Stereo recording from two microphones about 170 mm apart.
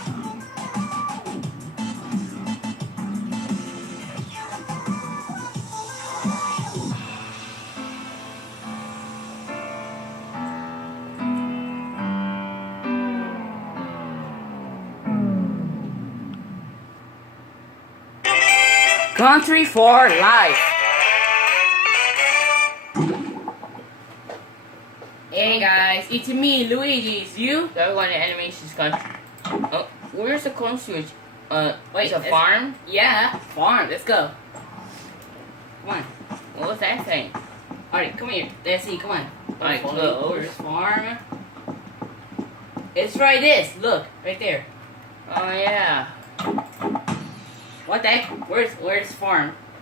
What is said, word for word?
Country for Life. Hey guys, it's me, Luigi. It's you? That one animation's country. Oh, where's the cone switch? Uh, wait, it's a farm? Yeah, farm. Let's go. Come on. What was that thing? Alright, come here. Let's see. Come on. Alright, close. Farm. It's right this. Look, right there. Oh yeah. What the heck? Where's where's farm?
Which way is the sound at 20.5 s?
50° left (ahead or behind).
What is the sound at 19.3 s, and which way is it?
Speech, 15° left (ahead or behind).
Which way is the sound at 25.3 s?
65° left (ahead or behind).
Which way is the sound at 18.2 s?
50° left (ahead or behind).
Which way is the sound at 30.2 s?
60° right (ahead or behind).